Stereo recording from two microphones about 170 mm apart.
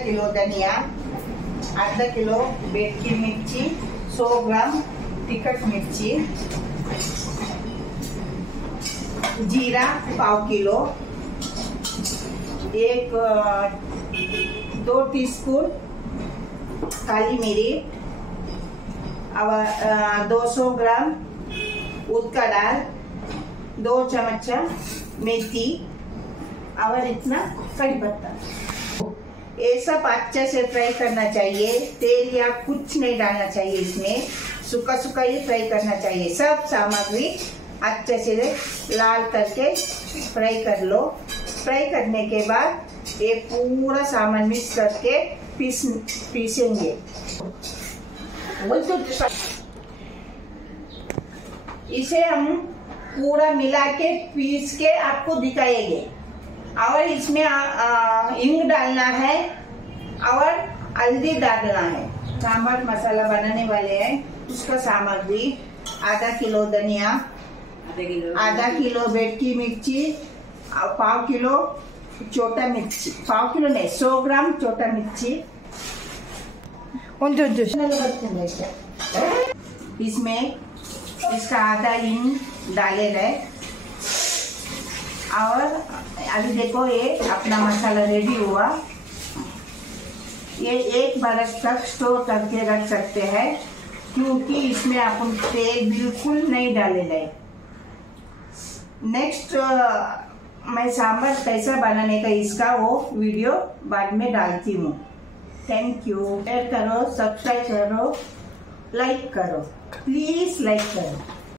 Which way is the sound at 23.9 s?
Centre (ahead or behind).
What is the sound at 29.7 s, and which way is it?
A woman's voice, centre (ahead or behind).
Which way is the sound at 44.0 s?
Centre (ahead or behind).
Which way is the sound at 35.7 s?
Centre (ahead or behind).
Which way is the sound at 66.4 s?
20° right (ahead or behind).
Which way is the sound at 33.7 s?
Centre (ahead or behind).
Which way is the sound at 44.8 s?
Centre (ahead or behind).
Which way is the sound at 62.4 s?
20° right (ahead or behind).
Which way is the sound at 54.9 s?
Centre (ahead or behind).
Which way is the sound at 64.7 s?
20° right (ahead or behind).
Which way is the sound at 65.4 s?
Centre (ahead or behind).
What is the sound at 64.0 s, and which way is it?
A woman's voice, centre (ahead or behind).